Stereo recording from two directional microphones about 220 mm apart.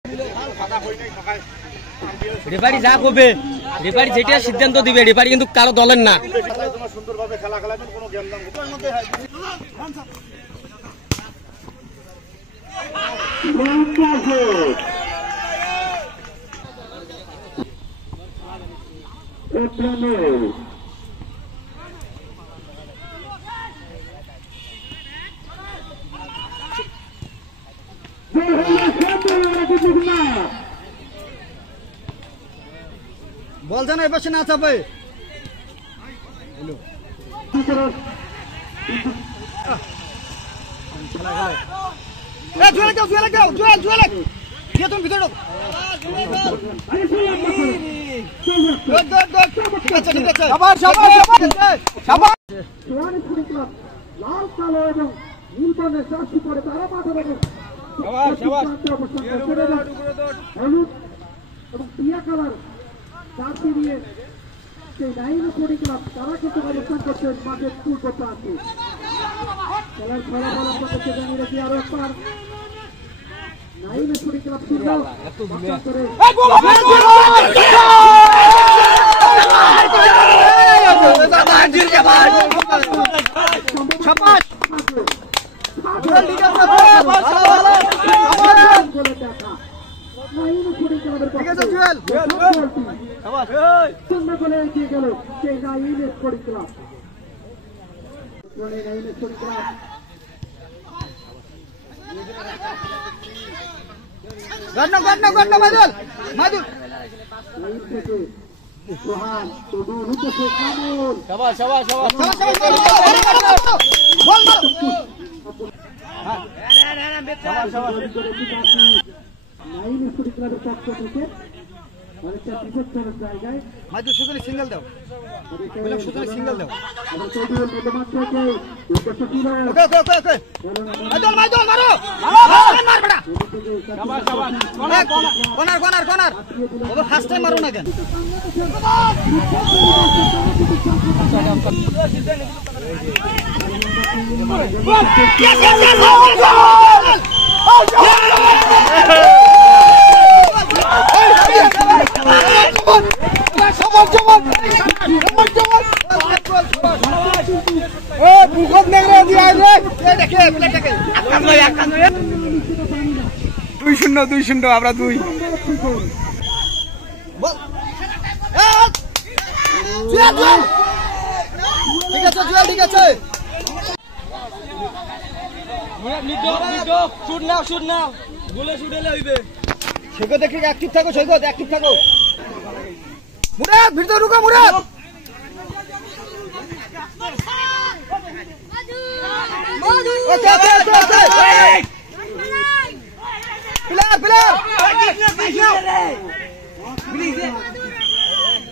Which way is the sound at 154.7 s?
55° left (ahead or behind).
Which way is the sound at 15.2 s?
25° left (ahead or behind).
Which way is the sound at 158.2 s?
30° right (ahead or behind).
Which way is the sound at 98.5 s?
50° left (ahead or behind).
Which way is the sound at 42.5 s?
50° left (ahead or behind).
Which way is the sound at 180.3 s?
35° right (ahead or behind).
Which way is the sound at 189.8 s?
45° left (ahead or behind).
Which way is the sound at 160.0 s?
55° left (ahead or behind).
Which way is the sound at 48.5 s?
55° left (ahead or behind).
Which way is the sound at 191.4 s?
50° left (ahead or behind).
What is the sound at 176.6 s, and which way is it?
Speech, 10° left (ahead or behind).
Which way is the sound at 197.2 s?
40° left (ahead or behind).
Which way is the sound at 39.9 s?
35° left (ahead or behind).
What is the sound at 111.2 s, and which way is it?
Speech, 35° right (ahead or behind).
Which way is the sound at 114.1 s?
25° left (ahead or behind).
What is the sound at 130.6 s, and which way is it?
Speech, 60° left (ahead or behind).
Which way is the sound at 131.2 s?
30° left (ahead or behind).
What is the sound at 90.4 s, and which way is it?
Speech, 60° left (ahead or behind).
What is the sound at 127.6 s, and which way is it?
Speech, 65° left (ahead or behind).